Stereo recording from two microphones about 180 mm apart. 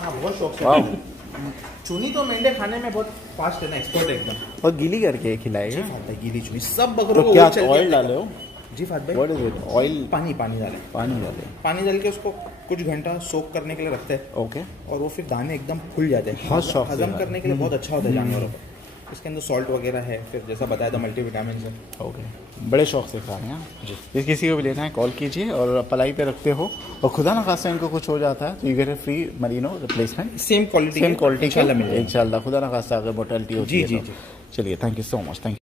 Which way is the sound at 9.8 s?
20° left (ahead or behind).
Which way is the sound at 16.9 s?
55° left (ahead or behind).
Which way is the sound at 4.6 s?
15° left (ahead or behind).